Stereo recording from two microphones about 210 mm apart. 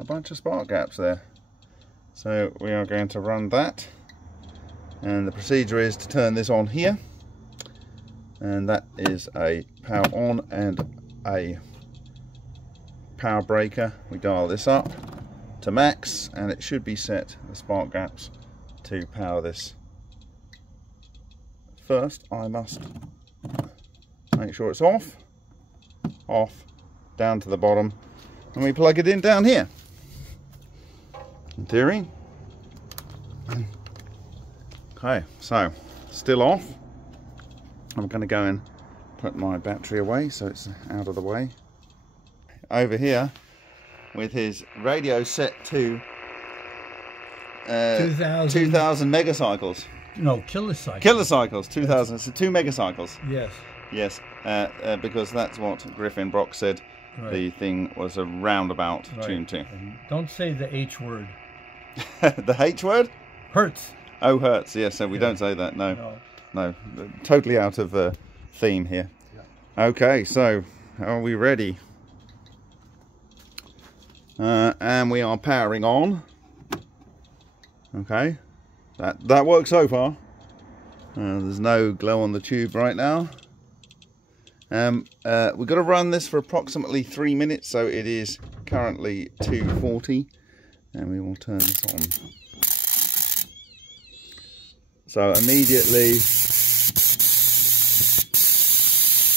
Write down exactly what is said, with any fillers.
a bunch of spark gaps there. So we are going to run that, and the procedure is to turn this on here, and that is a power on and a power breaker. We dial this up to max, and it should be set, the spark gaps, to power this. First I must make sure it's off, off, down to the bottom, and we plug it in down here. In theory. Okay, so still off. I'm going to go and put my battery away so it's out of the way. Over here, with his radio set to uh, two thousand megacycles. No, kilocycles. Kilocycles, two thousand, yes. So two megacycles. Yes. Yes, uh, uh, because that's what Griffin Brock said. Right. The thing was a roundabout right. tune to. And don't say the H word. The H word? Hertz. Oh, hertz. Yes, so we yeah. don't say that. No, no, no. Totally out of uh, theme here. Yeah. Okay, so are we ready? Uh, and we are powering on. Okay, that that works so far. Uh, there's no glow on the tube right now. Um, uh, we've got to run this for approximately three minutes, so it is currently two forty, and we will turn this on. So immediately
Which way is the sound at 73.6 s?
10° right (ahead or behind).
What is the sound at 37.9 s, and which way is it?
Speech, 10° right (ahead or behind).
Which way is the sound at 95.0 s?
10° left (ahead or behind).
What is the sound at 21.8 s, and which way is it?
Speech, 10° right (ahead or behind).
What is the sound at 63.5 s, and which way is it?
Speech, 5° left (ahead or behind).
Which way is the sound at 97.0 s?
15° right (ahead or behind).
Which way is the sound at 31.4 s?
5° right (ahead or behind).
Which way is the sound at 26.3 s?
5° right (ahead or behind).